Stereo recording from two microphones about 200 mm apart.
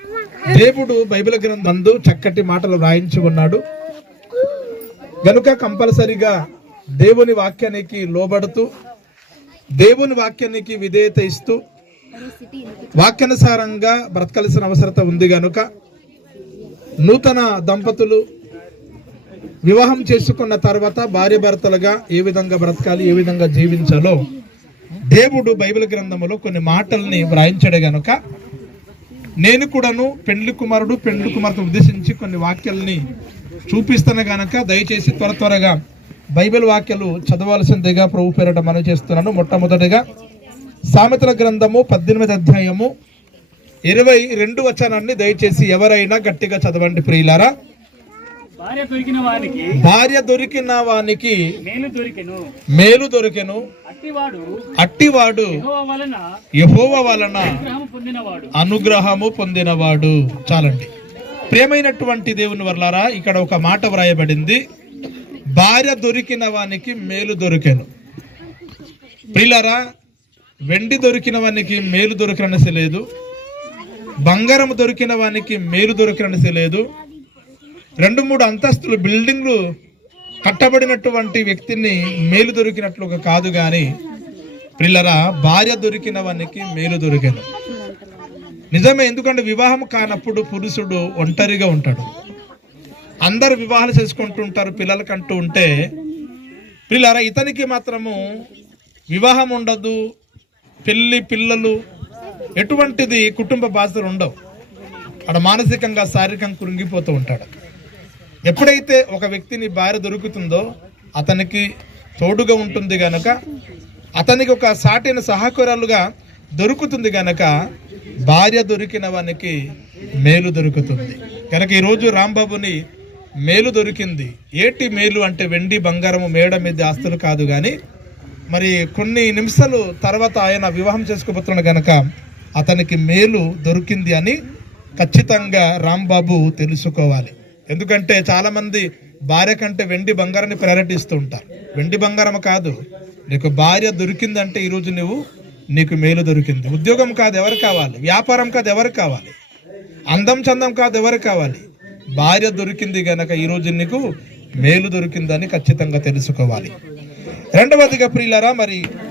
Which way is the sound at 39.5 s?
30° left (ahead or behind).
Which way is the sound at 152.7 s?
55° left (ahead or behind).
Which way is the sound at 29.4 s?
35° left (ahead or behind).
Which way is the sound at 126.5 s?
70° left (ahead or behind).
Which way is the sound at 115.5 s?
60° left (ahead or behind).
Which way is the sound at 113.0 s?
40° left (ahead or behind).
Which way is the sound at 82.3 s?
45° left (ahead or behind).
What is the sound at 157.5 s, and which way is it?
A man's voice, 40° left (ahead or behind).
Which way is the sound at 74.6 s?
50° left (ahead or behind).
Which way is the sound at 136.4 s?
70° left (ahead or behind).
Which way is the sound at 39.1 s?
45° left (ahead or behind).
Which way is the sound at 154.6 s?
65° left (ahead or behind).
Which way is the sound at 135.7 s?
70° left (ahead or behind).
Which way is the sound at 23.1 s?
10° left (ahead or behind).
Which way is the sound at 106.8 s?
70° left (ahead or behind).